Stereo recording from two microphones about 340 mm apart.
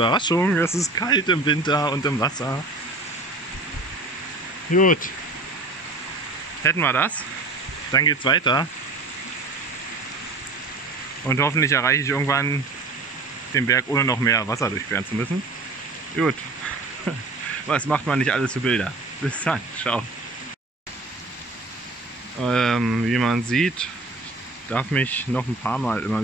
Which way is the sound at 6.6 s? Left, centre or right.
Centre.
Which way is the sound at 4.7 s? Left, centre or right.
Left.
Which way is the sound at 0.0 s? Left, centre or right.
Centre.